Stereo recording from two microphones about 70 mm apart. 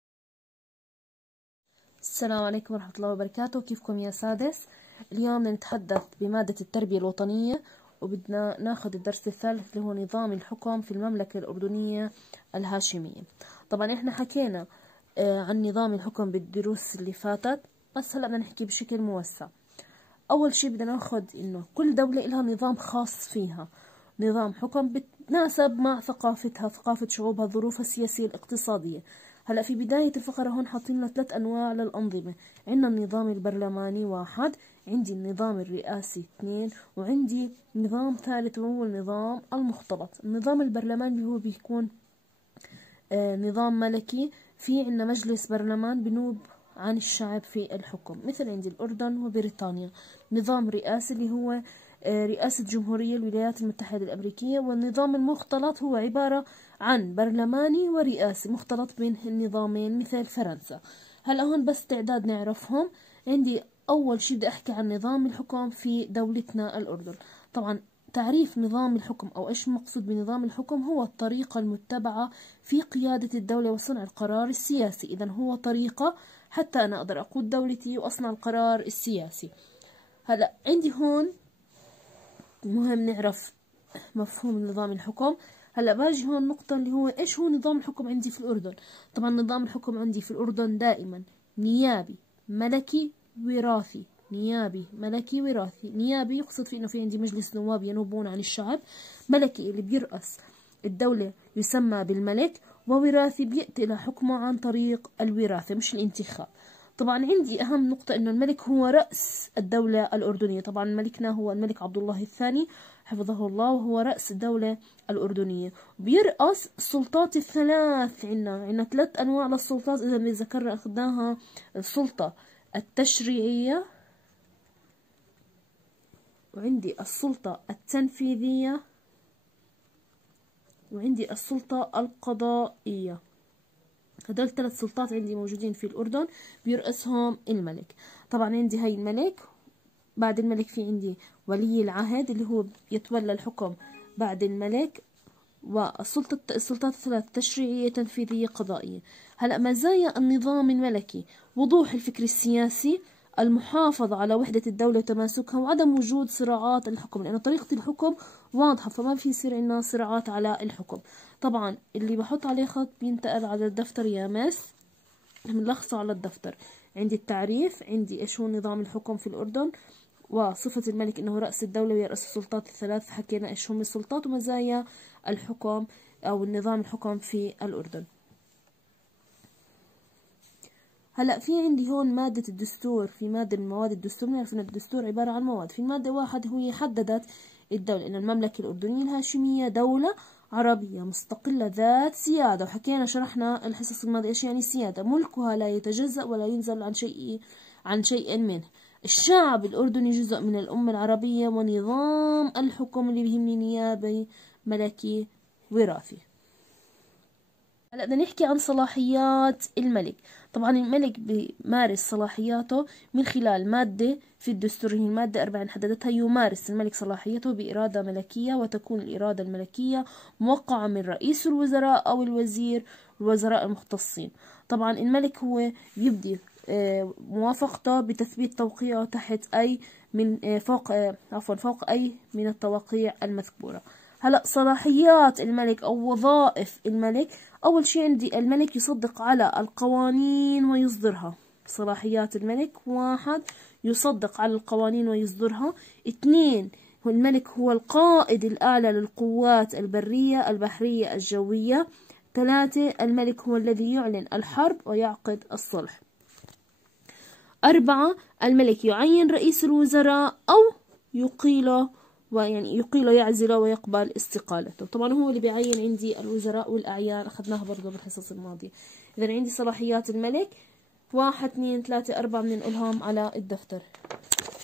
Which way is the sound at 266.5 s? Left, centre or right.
Left.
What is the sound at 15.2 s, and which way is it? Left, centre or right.
Speech, left.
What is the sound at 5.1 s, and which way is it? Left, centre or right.
Speech, left.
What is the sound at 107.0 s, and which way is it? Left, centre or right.
Speech, left.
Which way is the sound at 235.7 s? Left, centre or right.
Centre.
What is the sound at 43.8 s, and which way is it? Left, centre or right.
A woman's voice, left.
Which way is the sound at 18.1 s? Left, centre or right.
Left.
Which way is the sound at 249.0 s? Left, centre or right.
Left.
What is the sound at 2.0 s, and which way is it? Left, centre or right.
Speech, left.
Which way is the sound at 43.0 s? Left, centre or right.
Left.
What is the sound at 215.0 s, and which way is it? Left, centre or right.
Speech, left.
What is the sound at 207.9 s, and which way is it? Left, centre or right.
Speech, centre.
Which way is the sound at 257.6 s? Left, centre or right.
Centre.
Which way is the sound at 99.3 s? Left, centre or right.
Left.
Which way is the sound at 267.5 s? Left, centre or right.
Left.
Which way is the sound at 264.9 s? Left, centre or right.
Left.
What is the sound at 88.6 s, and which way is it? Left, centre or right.
Speech, left.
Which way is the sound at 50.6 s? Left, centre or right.
Left.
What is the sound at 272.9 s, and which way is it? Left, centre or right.
Speech, left.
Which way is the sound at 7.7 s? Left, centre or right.
Left.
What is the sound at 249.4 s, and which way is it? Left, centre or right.
Speech, left.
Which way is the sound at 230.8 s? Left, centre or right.
Left.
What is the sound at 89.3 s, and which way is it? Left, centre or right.
Speech, left.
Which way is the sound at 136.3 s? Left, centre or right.
Left.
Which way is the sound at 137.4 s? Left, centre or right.
Left.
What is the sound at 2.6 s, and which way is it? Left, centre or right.
Speech, left.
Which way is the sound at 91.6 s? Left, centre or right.
Left.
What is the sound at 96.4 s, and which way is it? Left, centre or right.
Speech, left.